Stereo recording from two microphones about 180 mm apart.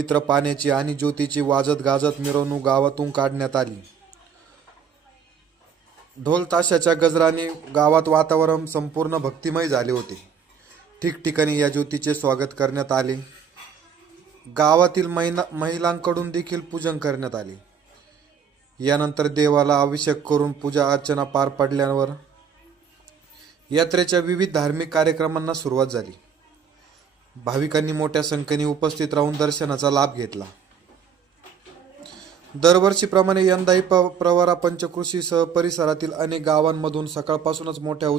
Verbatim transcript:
पवित्र पाण्याची आणि ज्योतीची वाजत गाजत मिरवणूक गावातून काढण्यात आली. ढोल ताशाच्या गजराने गावात वातावरण संपूर्ण भक्तिमय झाले होते. ठिकठिकाणी या ज्योतीचे स्वागत करण्यात आले. गावातील महिला महिलांकडून देखील पूजन करण्यात आले. यानंतर देवाला अभिषेक करून पूजा अर्चना पार पडल्यावर यात्रेच्या विविध धार्मिक कार्यक्रमांना सुरुवात झाली. भाविकांनी मोठ्या संख्येने उपस्थित राहून दर्शनाचा लाभ घेतला. दरवर्षीप्रमाणे यंदाही प्रवरा पंचक्रोशीसह परिसरातील अनेक गावांमधून सकाळपासूनच मोठ्या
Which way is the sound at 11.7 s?
10° left (ahead or behind).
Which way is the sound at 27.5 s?
15° right (ahead or behind).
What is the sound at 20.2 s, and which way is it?
A man's voice, 20° right (ahead or behind).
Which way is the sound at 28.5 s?
20° right (ahead or behind).